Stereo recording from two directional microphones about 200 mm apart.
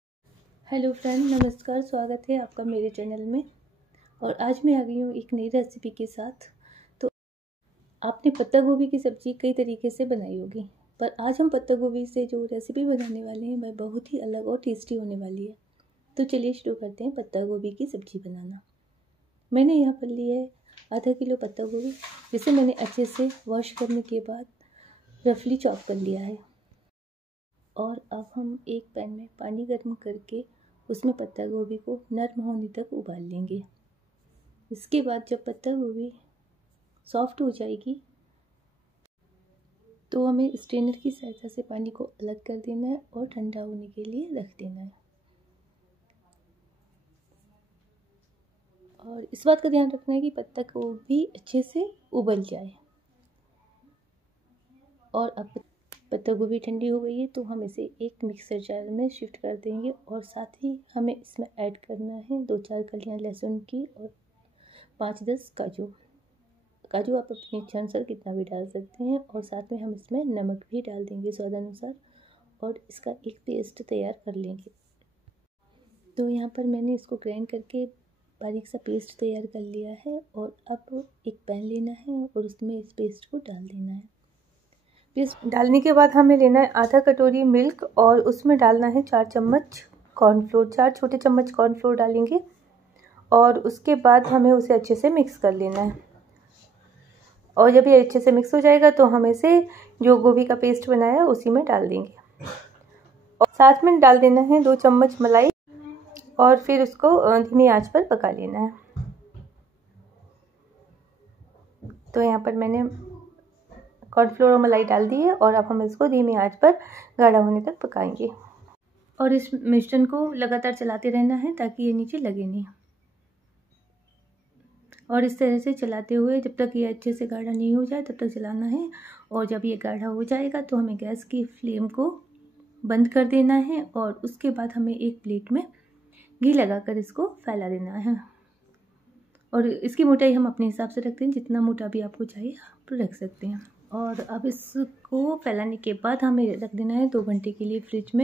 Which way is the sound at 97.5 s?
15° right (ahead or behind).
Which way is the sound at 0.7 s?
25° right (ahead or behind).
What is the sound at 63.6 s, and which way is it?
Speech, 30° right (ahead or behind).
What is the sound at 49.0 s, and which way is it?
Speech, 25° right (ahead or behind).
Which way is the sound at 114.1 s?
15° right (ahead or behind).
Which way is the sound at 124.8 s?
10° right (ahead or behind).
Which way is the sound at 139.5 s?
10° right (ahead or behind).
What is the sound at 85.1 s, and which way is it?
A woman's voice, 25° right (ahead or behind).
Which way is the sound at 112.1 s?
15° right (ahead or behind).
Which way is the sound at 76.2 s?
30° right (ahead or behind).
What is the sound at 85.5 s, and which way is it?
A woman's voice, 15° right (ahead or behind).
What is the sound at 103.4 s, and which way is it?
A woman's voice, 15° right (ahead or behind).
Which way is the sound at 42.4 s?
30° right (ahead or behind).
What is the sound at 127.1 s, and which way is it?
Speech, 10° right (ahead or behind).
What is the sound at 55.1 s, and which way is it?
Speech, 30° right (ahead or behind).